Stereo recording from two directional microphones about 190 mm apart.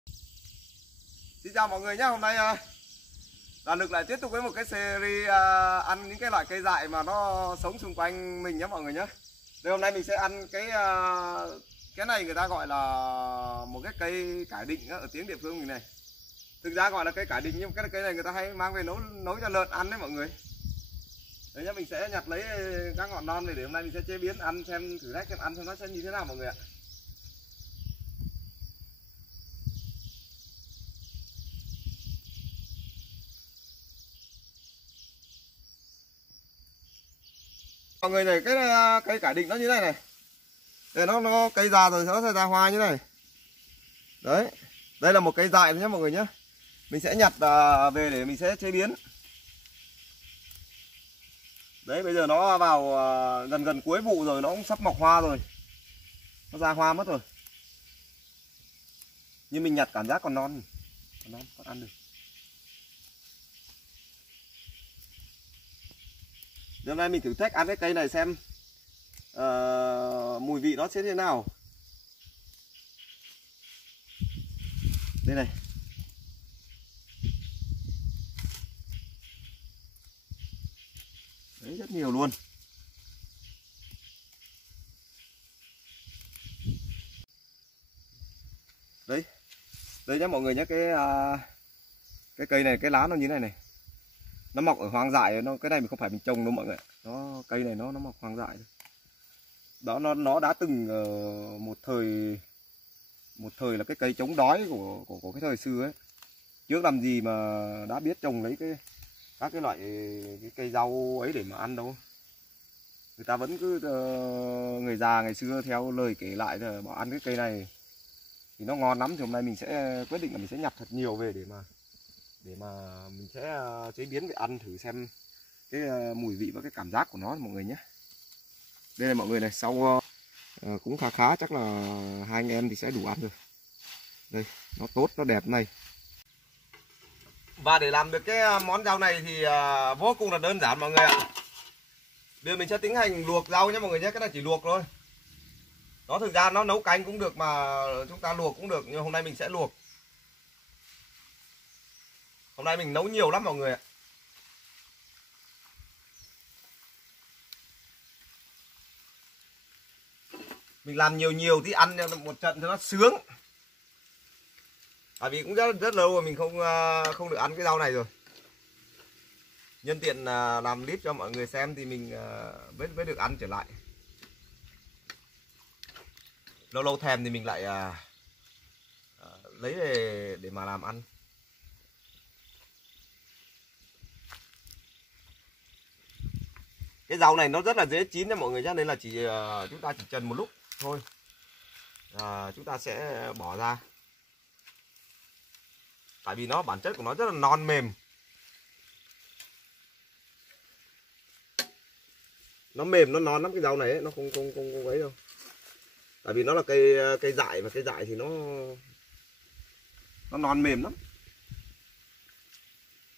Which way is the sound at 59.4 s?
10° right (ahead or behind).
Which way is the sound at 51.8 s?
Centre (ahead or behind).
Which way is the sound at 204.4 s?
10° left (ahead or behind).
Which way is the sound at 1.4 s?
Centre (ahead or behind).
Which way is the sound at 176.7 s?
Centre (ahead or behind).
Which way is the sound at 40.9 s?
20° right (ahead or behind).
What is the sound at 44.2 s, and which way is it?
Speech, 15° right (ahead or behind).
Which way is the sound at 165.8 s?
5° left (ahead or behind).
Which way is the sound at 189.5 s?
Centre (ahead or behind).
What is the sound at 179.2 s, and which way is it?
Speech, 5° left (ahead or behind).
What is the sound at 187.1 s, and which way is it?
Speech, centre (ahead or behind).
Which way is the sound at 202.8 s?
20° left (ahead or behind).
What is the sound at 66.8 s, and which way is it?
Speech, 5° right (ahead or behind).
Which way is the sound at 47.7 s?
5° right (ahead or behind).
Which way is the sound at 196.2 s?
5° left (ahead or behind).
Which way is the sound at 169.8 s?
Centre (ahead or behind).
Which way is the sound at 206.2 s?
20° left (ahead or behind).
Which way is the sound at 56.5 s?
10° right (ahead or behind).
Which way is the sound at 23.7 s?
Centre (ahead or behind).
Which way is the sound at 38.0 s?
Centre (ahead or behind).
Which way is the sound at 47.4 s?
25° right (ahead or behind).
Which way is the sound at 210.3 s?
5° left (ahead or behind).